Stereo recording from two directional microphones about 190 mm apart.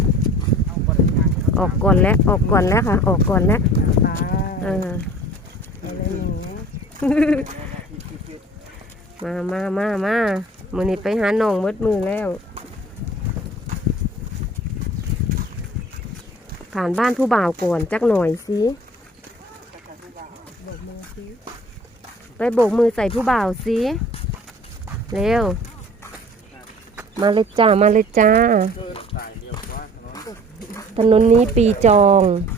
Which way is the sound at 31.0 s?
30° right (ahead or behind).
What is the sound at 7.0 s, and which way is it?
Speech, 5° left (ahead or behind).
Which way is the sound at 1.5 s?
5° left (ahead or behind).